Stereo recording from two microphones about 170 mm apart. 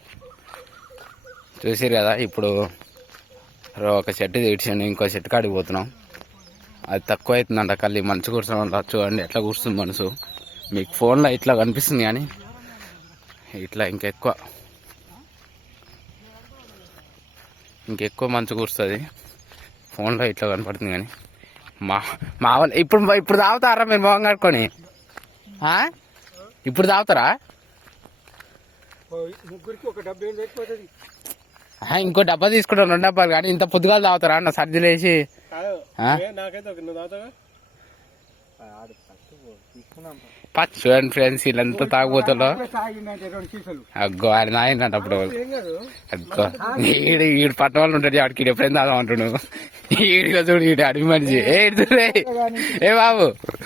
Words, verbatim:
చూసారు కదా. ఇప్పుడు ఒక చెట్టు తీడ్చండి, ఇంకో చెట్టు కాడికి పోతున్నాం. అది తక్కువ అవుతుందంట కళ్ళీ మంచు కూర్చోడం. చూడండి ఎట్లా కూర్చుంది మనసు. మీకు ఫోన్లో ఇట్లా కనిపిస్తుంది కానీ ఇట్లా ఇంకెక్కువ ఇంకెక్కువ మంచు కూర్చుంది. ఫోన్లో ఇట్లా కనపడుతుంది కానీ మా మా వాళ్ళు ఇప్పుడు ఇప్పుడు తాగుతారా మీరు మొహం కట్టుకొని? ఇప్పుడు తాగుతారా? ఇంకో డబ్బా తీసుకుంటాం, రెండు డబ్బాలు. కానీ ఇంత పొద్దుగాలు తాగుతారా అన్న సర్దిలు వేసి? చూడండి ఫ్రెండ్స్ వీళ్ళంతా తాగుబోతులో. అగ్గో ఆయన నాయనంట అప్పుడు. అగ్గో ఈడు ఈడు పట్ట వాళ్ళు ఉంటాడు ఆడికి ఎప్పుడైనా తాగుతామంటున్నాడు. ఈడిగా చూడు ఈడు అడిగి మనిషి. ఏ ఏ బాబు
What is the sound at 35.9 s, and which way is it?
Speech, 25° left (ahead or behind).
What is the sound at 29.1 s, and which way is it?
Speech, centre (ahead or behind).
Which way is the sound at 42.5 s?
5° right (ahead or behind).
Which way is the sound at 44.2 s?
20° left (ahead or behind).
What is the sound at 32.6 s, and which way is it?
Speech, 15° left (ahead or behind).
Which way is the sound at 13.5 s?
5° right (ahead or behind).